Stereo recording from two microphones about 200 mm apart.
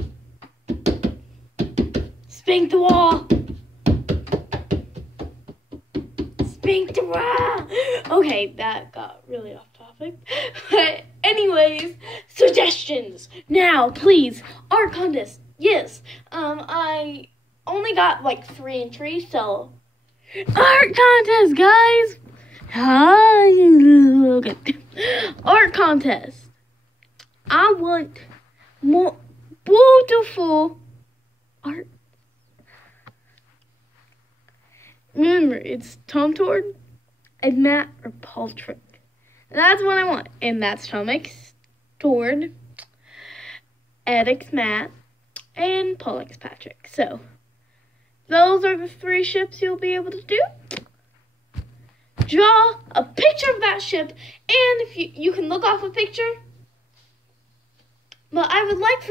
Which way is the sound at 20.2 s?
Centre (ahead or behind).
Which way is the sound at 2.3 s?
Centre (ahead or behind).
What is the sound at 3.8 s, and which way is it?
Music, 35° right (ahead or behind).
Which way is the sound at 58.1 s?
Centre (ahead or behind).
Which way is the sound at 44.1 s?
5° left (ahead or behind).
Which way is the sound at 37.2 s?
15° left (ahead or behind).